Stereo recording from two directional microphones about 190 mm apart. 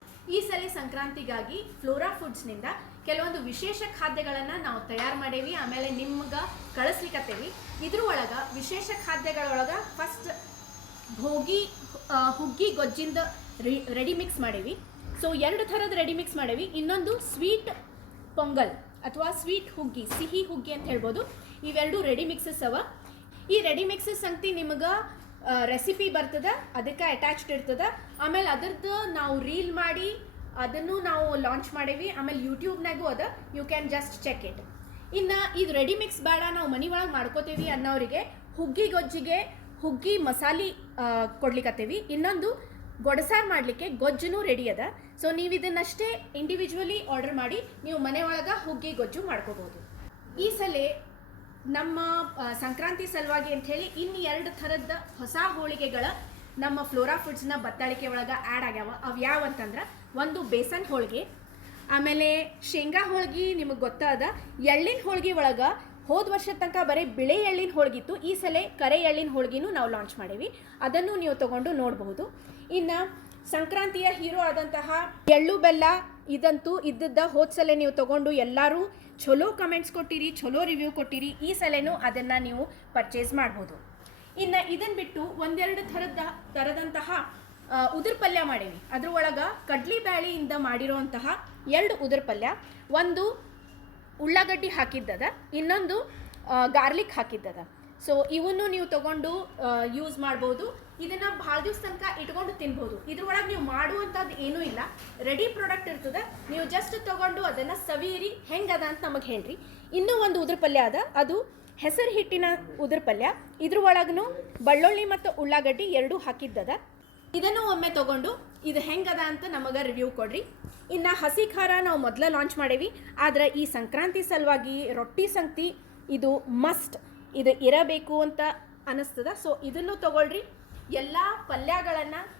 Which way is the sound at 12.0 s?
20° right (ahead or behind).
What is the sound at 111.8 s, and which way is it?
A woman's voice, 55° right (ahead or behind).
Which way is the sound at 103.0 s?
15° right (ahead or behind).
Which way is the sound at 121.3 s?
35° right (ahead or behind).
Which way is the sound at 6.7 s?
10° right (ahead or behind).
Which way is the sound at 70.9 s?
55° right (ahead or behind).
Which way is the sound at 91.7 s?
50° right (ahead or behind).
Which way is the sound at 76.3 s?
55° right (ahead or behind).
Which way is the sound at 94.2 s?
55° right (ahead or behind).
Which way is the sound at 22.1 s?
35° right (ahead or behind).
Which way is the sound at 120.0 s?
15° right (ahead or behind).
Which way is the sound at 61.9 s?
50° right (ahead or behind).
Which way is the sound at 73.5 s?
35° right (ahead or behind).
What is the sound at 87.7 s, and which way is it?
A woman's voice, 20° right (ahead or behind).